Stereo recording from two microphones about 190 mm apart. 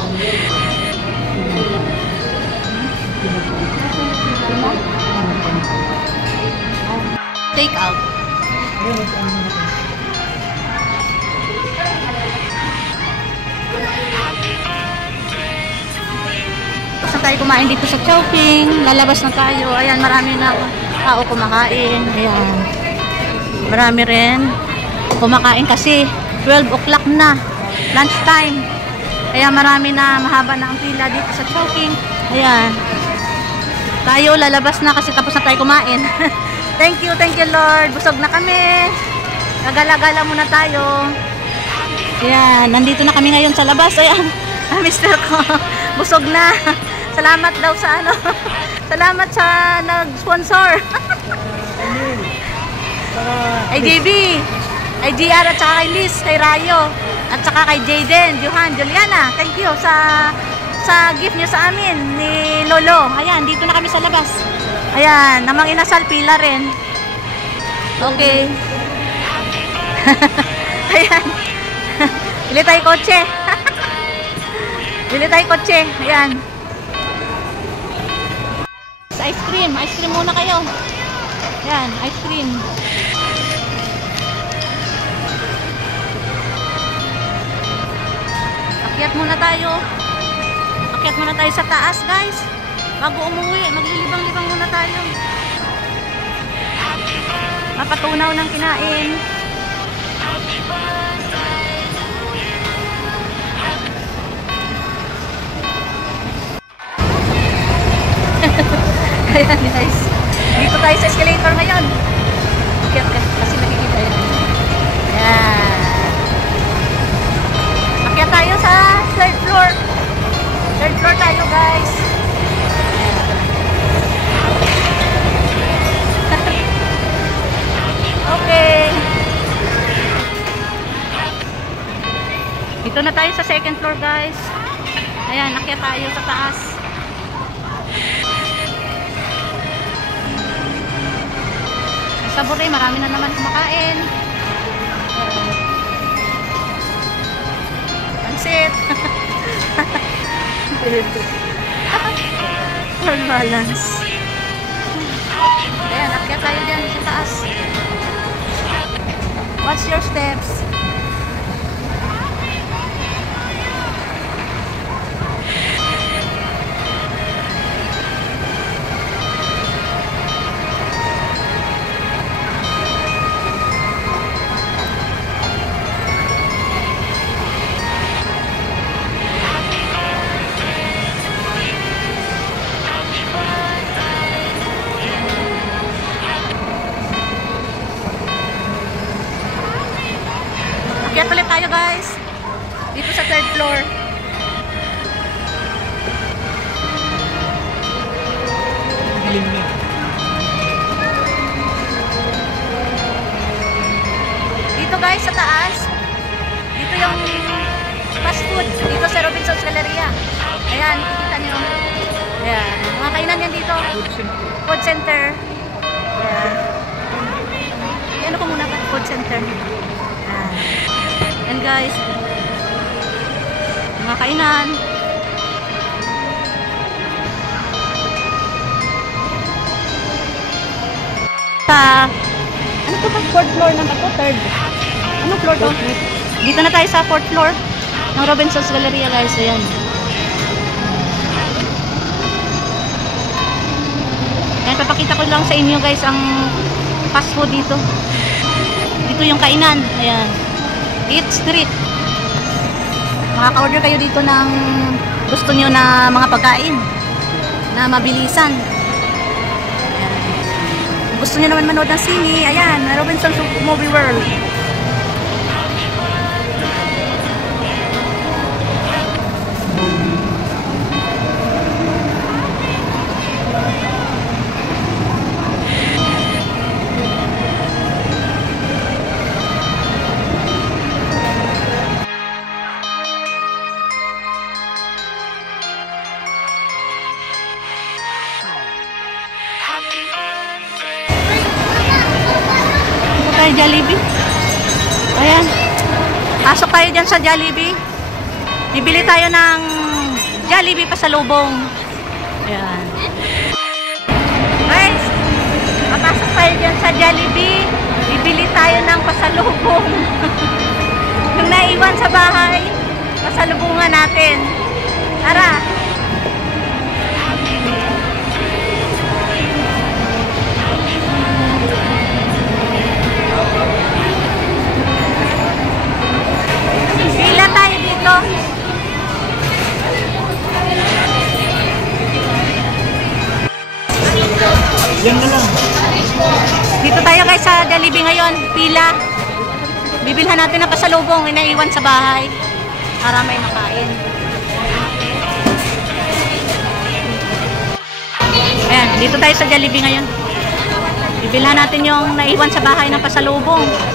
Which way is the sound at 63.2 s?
30° right (ahead or behind).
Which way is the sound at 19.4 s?
20° right (ahead or behind).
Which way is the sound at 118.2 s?
10° left (ahead or behind).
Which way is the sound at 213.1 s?
Centre (ahead or behind).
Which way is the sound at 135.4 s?
5° right (ahead or behind).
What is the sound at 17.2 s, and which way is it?
Speech, 15° right (ahead or behind).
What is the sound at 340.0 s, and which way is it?
Speech, 10° left (ahead or behind).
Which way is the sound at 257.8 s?
20° right (ahead or behind).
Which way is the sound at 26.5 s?
25° right (ahead or behind).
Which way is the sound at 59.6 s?
15° right (ahead or behind).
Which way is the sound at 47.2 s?
5° right (ahead or behind).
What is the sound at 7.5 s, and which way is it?
Speech, 20° right (ahead or behind).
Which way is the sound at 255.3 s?
5° left (ahead or behind).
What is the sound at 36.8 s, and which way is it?
Speech, 15° right (ahead or behind).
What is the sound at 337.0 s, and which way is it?
Speech, 10° right (ahead or behind).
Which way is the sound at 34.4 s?
10° right (ahead or behind).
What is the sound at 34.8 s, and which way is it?
Speech, 20° right (ahead or behind).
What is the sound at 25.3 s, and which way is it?
Speech, 25° right (ahead or behind).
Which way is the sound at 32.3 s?
30° right (ahead or behind).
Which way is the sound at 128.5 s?
10° left (ahead or behind).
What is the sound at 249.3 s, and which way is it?
Speech, 10° right (ahead or behind).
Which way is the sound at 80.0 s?
25° right (ahead or behind).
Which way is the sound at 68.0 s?
20° right (ahead or behind).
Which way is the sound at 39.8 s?
Centre (ahead or behind).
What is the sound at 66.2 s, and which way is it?
Speech, 20° right (ahead or behind).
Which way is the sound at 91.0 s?
25° right (ahead or behind).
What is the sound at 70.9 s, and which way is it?
Speech, 5° right (ahead or behind).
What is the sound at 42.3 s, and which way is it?
Speech, 45° right (ahead or behind).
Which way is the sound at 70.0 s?
15° right (ahead or behind).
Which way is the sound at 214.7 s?
5° right (ahead or behind).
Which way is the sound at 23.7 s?
10° right (ahead or behind).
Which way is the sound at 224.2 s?
25° right (ahead or behind).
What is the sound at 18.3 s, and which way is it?
Music, 60° right (ahead or behind).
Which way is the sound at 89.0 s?
20° right (ahead or behind).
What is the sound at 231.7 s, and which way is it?
Speech, 15° right (ahead or behind).